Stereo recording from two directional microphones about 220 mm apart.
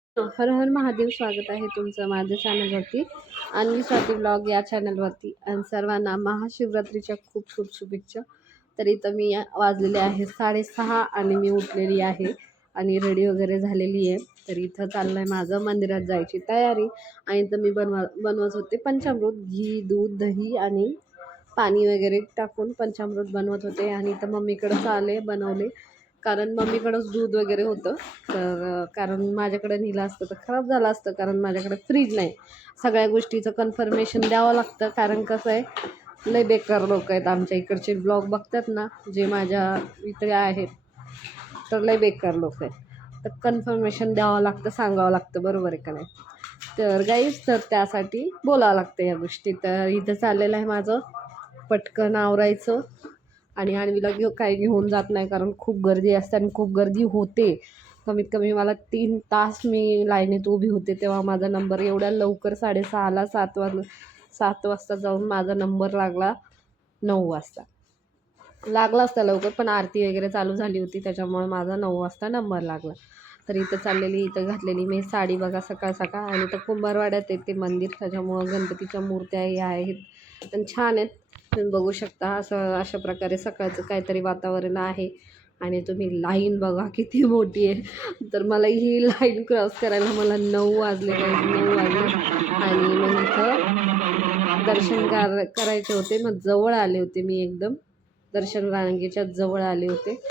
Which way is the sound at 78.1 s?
Centre (ahead or behind).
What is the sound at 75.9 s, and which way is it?
Speech, 5° left (ahead or behind).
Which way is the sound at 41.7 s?
15° right (ahead or behind).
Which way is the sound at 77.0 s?
15° right (ahead or behind).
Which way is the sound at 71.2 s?
5° left (ahead or behind).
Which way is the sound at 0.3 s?
15° right (ahead or behind).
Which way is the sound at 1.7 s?
Centre (ahead or behind).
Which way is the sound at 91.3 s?
35° right (ahead or behind).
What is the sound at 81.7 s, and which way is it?
Speech, 10° left (ahead or behind).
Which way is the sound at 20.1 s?
20° right (ahead or behind).